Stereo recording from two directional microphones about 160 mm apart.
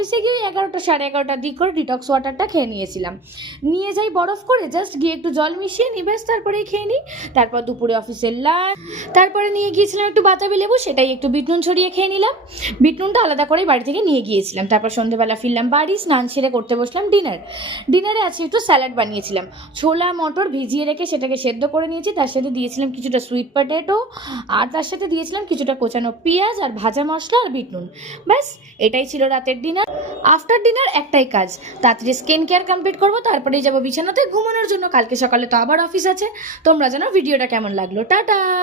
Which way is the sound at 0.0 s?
30° right (ahead or behind).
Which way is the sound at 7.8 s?
30° right (ahead or behind).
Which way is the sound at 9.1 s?
55° right (ahead or behind).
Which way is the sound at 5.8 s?
50° right (ahead or behind).